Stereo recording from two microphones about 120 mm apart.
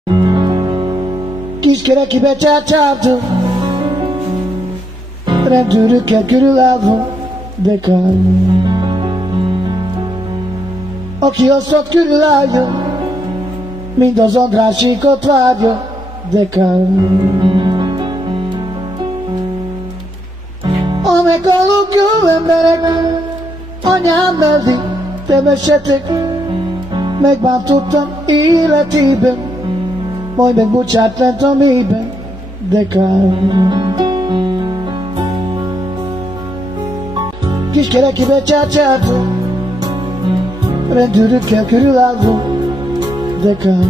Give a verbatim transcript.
Quis querer que bete a chapter Rendure que aquilo lavo Bekar Aki azt körülállja Mind az Andrásékot várja Bekar A meghalók jó emberek Anyám mellé temesetek Megbántottam életében Majd megbocsát lent a mélyben De kár Kiskereki becsácsáltam Rendőrökkel körülállva De kár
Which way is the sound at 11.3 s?
30° right (ahead or behind).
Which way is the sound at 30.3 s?
30° right (ahead or behind).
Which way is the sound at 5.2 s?
35° right (ahead or behind).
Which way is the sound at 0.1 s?
40° right (ahead or behind).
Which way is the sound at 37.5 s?
35° right (ahead or behind).